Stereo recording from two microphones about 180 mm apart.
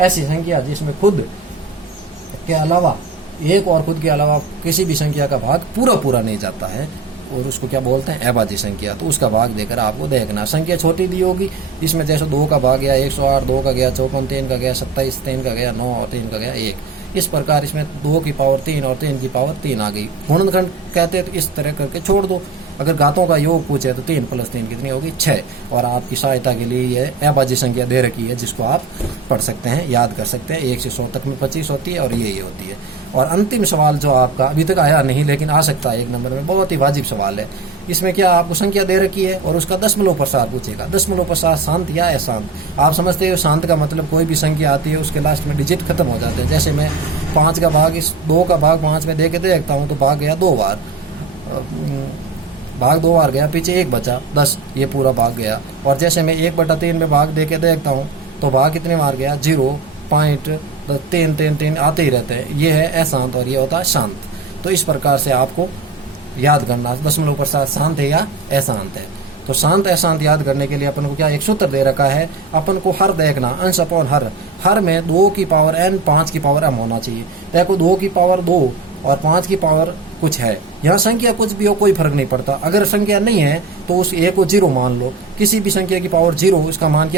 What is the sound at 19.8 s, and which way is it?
Speech, 60° right (ahead or behind).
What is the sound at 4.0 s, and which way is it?
Speech, 55° right (ahead or behind).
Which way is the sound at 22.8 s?
60° right (ahead or behind).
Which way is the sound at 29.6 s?
65° right (ahead or behind).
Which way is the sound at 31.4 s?
60° right (ahead or behind).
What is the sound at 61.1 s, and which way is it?
Speech, 60° right (ahead or behind).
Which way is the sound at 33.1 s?
60° right (ahead or behind).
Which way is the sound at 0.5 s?
45° right (ahead or behind).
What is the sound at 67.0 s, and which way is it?
Speech, 60° right (ahead or behind).